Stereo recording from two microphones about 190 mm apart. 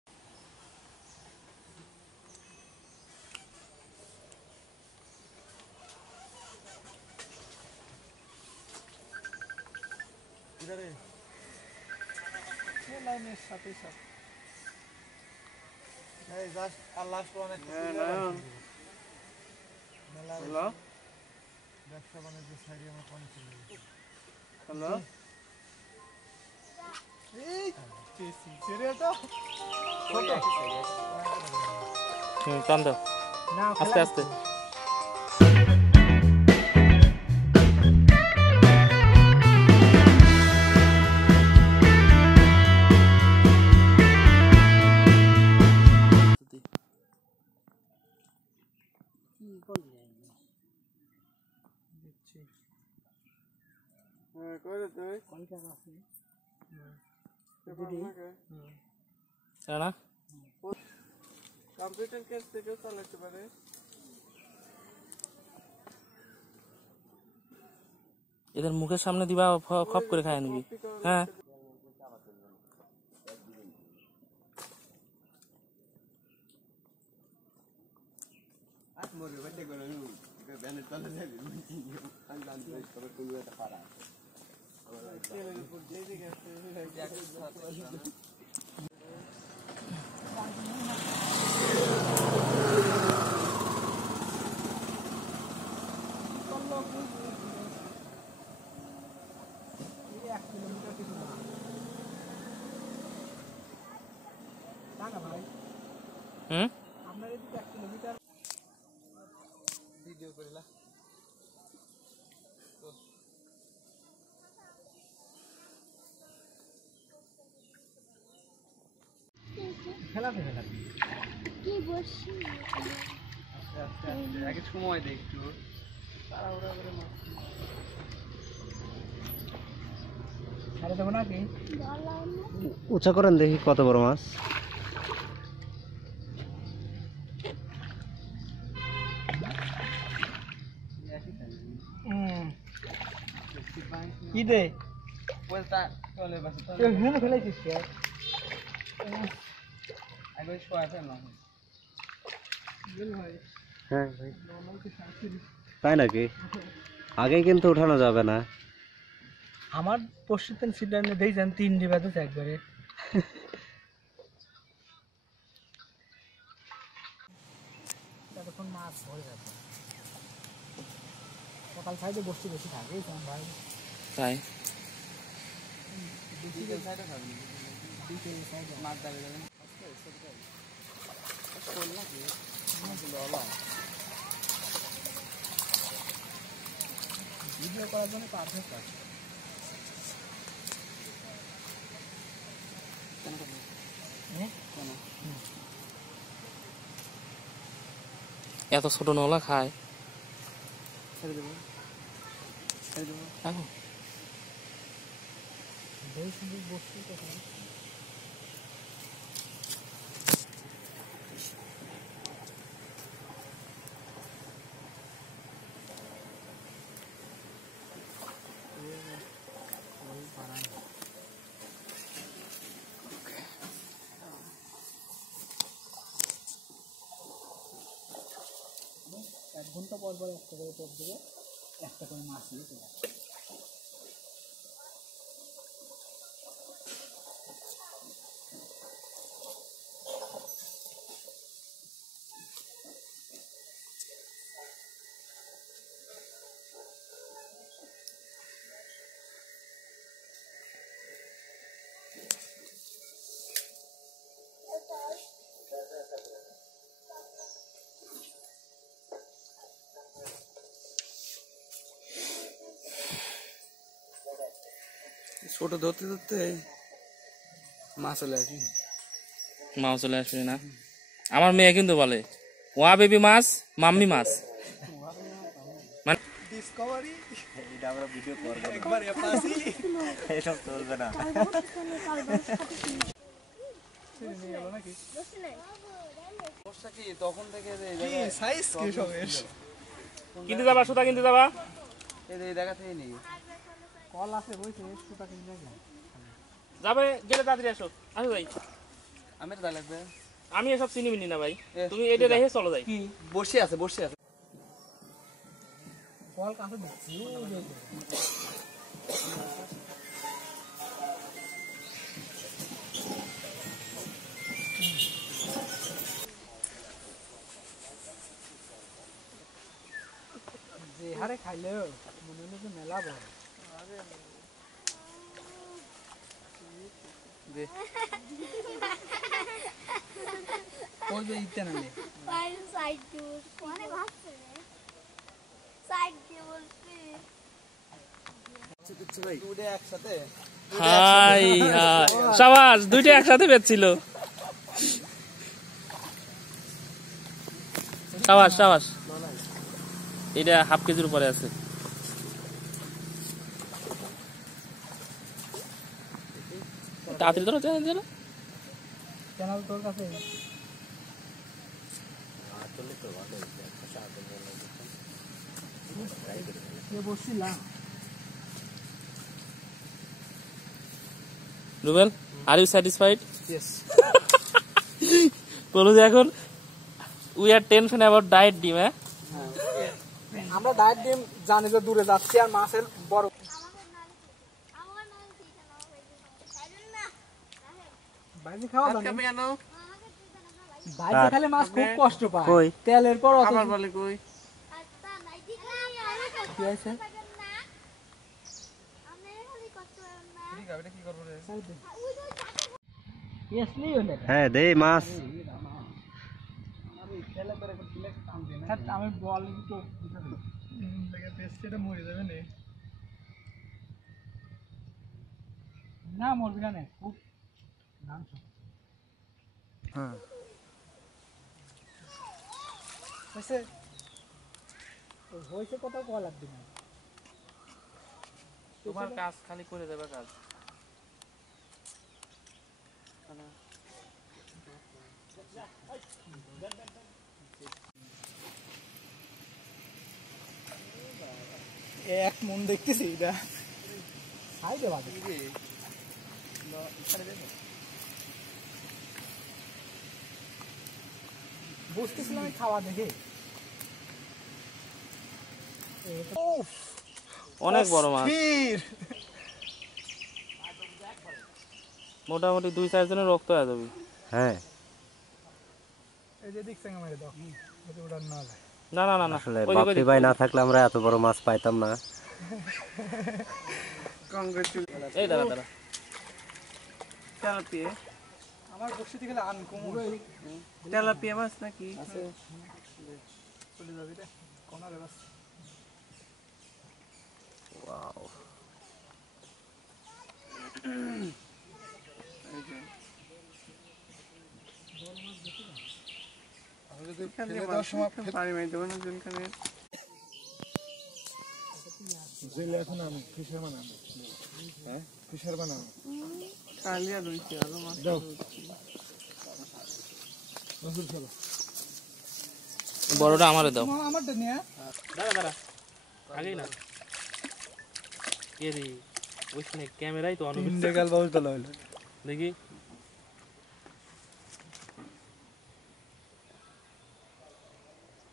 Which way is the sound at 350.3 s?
5° left (ahead or behind).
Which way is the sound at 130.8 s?
15° right (ahead or behind).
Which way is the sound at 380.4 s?
25° left (ahead or behind).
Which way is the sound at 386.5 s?
Centre (ahead or behind).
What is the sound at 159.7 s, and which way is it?
Speech, centre (ahead or behind).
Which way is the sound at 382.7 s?
Centre (ahead or behind).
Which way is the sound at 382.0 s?
5° left (ahead or behind).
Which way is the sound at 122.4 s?
10° left (ahead or behind).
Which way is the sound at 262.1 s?
15° left (ahead or behind).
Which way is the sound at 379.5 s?
5° left (ahead or behind).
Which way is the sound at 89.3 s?
45° left (ahead or behind).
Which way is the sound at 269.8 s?
5° left (ahead or behind).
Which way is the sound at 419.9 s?
Centre (ahead or behind).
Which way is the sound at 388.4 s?
5° left (ahead or behind).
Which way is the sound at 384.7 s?
5° left (ahead or behind).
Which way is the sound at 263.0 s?
5° left (ahead or behind).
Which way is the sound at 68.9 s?
10° left (ahead or behind).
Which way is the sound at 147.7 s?
10° right (ahead or behind).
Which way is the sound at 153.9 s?
Centre (ahead or behind).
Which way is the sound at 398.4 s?
Centre (ahead or behind).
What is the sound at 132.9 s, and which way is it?
Speech, 25° left (ahead or behind).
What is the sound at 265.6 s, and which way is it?
Speech, 5° left (ahead or behind).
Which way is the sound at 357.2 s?
Centre (ahead or behind).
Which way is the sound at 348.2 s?
5° left (ahead or behind).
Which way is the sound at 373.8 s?
15° left (ahead or behind).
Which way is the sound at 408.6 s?
10° right (ahead or behind).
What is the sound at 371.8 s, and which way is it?
Speech, 10° left (ahead or behind).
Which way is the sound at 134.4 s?
15° left (ahead or behind).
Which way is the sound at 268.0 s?
10° left (ahead or behind).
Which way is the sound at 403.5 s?
20° right (ahead or behind).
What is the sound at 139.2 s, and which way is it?
Music, centre (ahead or behind).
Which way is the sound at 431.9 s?
Centre (ahead or behind).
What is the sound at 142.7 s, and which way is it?
Water, 25° left (ahead or behind).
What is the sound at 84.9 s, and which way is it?
Speech, 10° right (ahead or behind).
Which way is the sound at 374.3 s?
10° left (ahead or behind).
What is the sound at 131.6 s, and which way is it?
A woman's voice, 5° left (ahead or behind).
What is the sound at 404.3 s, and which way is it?
Speech, 5° left (ahead or behind).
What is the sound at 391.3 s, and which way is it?
A man's voice, centre (ahead or behind).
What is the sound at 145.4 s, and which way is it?
Speech, 55° left (ahead or behind).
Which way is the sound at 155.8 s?
Centre (ahead or behind).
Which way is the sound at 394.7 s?
Centre (ahead or behind).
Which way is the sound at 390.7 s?
Centre (ahead or behind).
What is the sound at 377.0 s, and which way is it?
Speech, 5° left (ahead or behind).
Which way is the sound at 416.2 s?
15° right (ahead or behind).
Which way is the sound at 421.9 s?
Centre (ahead or behind).